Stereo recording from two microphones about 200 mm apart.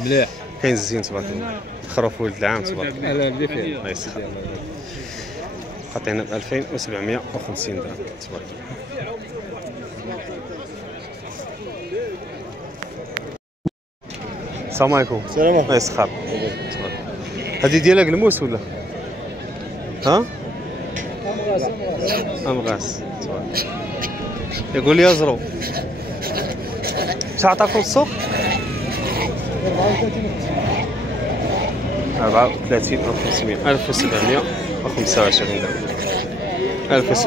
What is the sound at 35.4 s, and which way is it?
Vehicle, 50° right (ahead or behind).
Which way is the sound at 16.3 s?
55° right (ahead or behind).